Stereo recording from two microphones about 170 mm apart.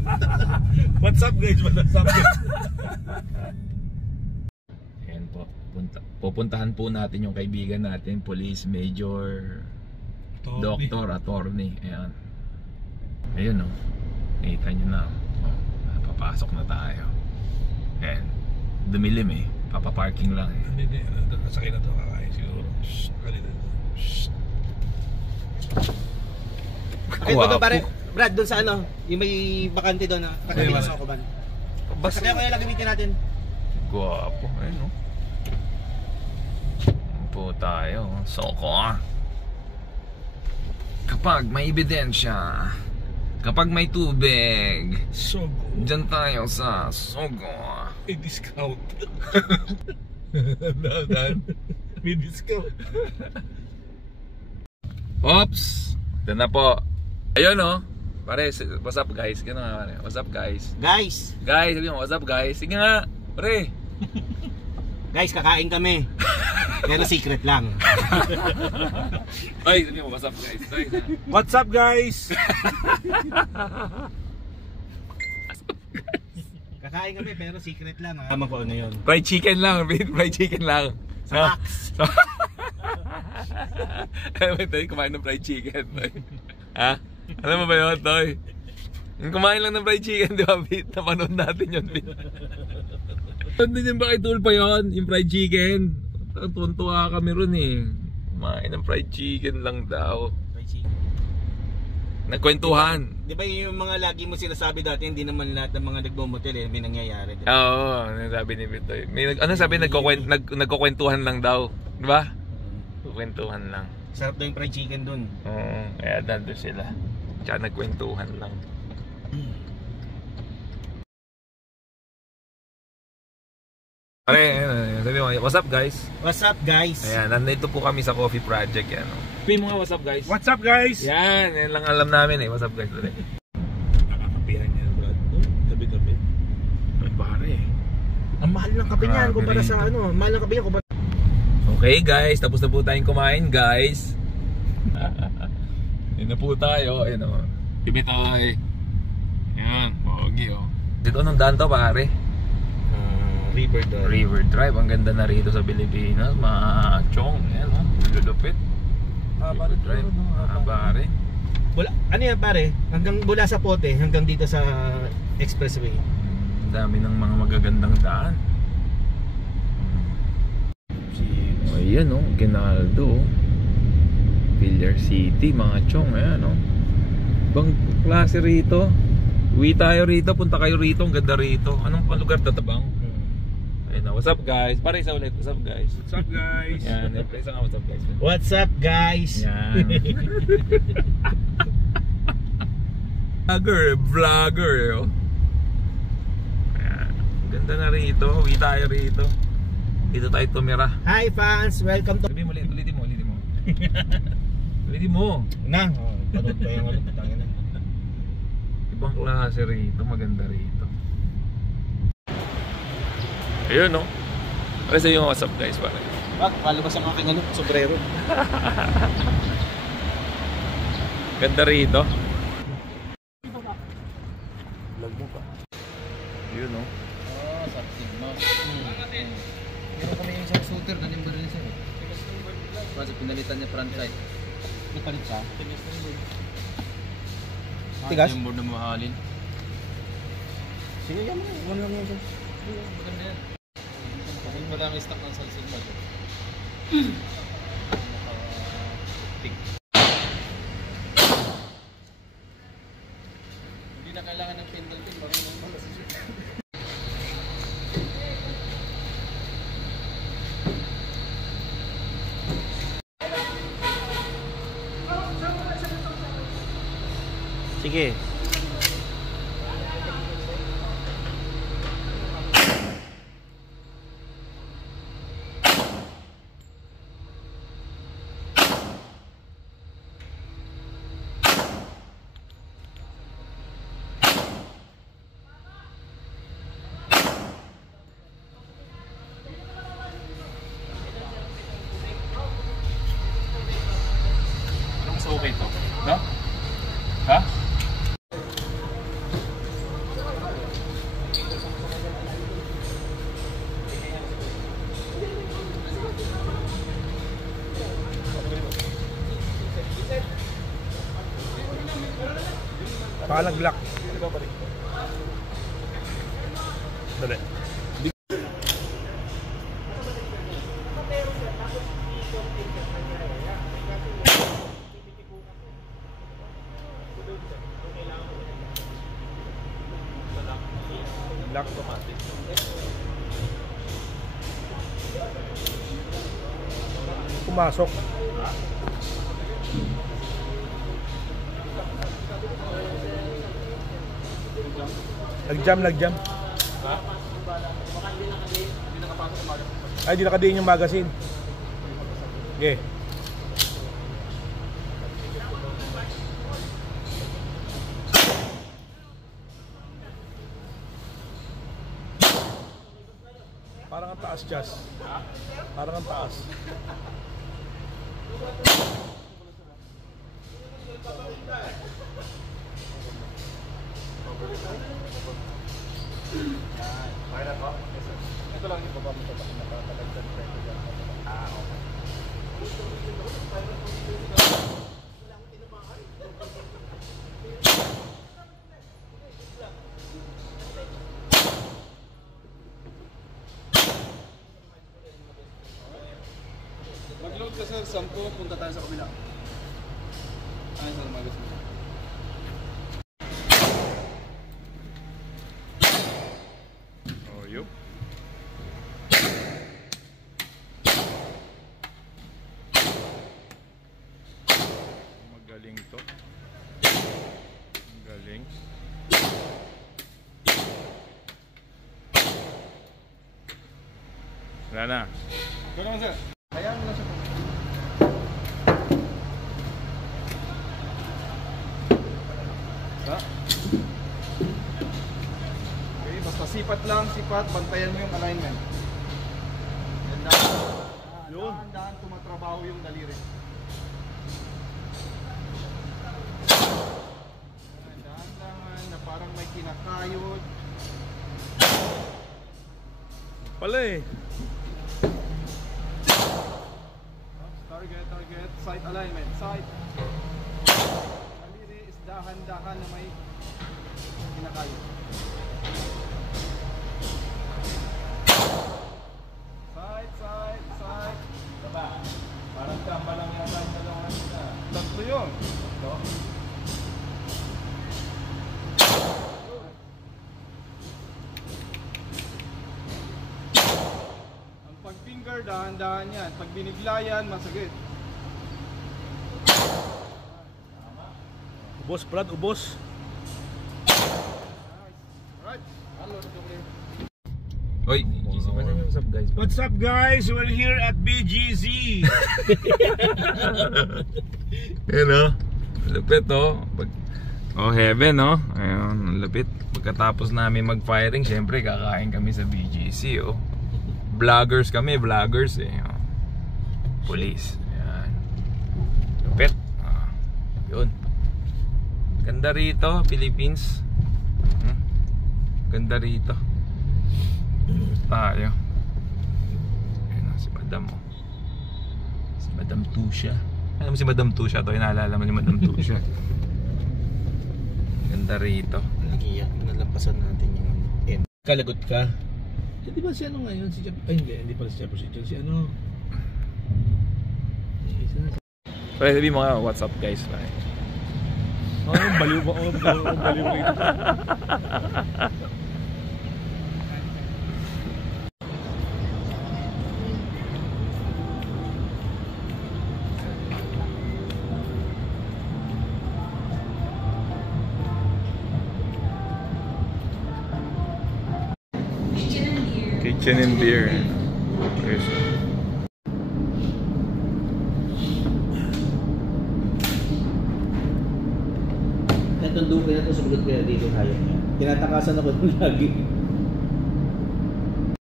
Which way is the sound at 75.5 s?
5° right (ahead or behind).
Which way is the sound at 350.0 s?
20° right (ahead or behind).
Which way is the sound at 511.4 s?
10° left (ahead or behind).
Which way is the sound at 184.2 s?
25° left (ahead or behind).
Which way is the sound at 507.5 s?
10° left (ahead or behind).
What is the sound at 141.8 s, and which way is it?
Speech, centre (ahead or behind).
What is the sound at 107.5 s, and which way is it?
Speech, 5° right (ahead or behind).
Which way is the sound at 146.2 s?
10° right (ahead or behind).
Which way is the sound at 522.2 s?
5° right (ahead or behind).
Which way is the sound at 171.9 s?
5° left (ahead or behind).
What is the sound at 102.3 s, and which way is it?
Speech, 5° right (ahead or behind).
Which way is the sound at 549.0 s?
5° right (ahead or behind).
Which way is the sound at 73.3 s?
10° left (ahead or behind).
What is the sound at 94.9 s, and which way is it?
Speech, 5° right (ahead or behind).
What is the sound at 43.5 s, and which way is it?
Speech, 5° right (ahead or behind).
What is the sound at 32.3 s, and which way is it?
Speech, 30° left (ahead or behind).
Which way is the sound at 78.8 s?
10° right (ahead or behind).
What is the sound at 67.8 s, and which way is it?
Speech, 5° right (ahead or behind).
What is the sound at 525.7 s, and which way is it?
Speech, 5° right (ahead or behind).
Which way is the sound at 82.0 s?
5° right (ahead or behind).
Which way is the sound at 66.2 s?
10° right (ahead or behind).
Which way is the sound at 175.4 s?
10° left (ahead or behind).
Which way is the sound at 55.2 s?
Centre (ahead or behind).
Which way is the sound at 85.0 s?
15° left (ahead or behind).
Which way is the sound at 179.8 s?
15° left (ahead or behind).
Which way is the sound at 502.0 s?
10° left (ahead or behind).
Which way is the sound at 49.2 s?
Centre (ahead or behind).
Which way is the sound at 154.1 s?
5° left (ahead or behind).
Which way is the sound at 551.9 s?
10° right (ahead or behind).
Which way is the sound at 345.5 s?
15° right (ahead or behind).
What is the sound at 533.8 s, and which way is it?
Speech, centre (ahead or behind).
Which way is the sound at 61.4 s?
10° right (ahead or behind).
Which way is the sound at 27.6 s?
Centre (ahead or behind).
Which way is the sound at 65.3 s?
30° right (ahead or behind).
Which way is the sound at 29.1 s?
50° left (ahead or behind).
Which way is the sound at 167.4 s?
15° right (ahead or behind).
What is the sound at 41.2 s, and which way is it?
Speech, 5° right (ahead or behind).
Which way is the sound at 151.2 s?
25° right (ahead or behind).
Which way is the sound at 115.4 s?
10° left (ahead or behind).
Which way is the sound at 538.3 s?
Centre (ahead or behind).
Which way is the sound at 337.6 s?
25° right (ahead or behind).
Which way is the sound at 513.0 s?
Centre (ahead or behind).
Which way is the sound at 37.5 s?
Centre (ahead or behind).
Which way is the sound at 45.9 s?
5° right (ahead or behind).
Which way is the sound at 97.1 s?
20° right (ahead or behind).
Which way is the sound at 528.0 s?
5° left (ahead or behind).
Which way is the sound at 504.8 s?
Centre (ahead or behind).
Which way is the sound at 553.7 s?
10° right (ahead or behind).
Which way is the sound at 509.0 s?
Centre (ahead or behind).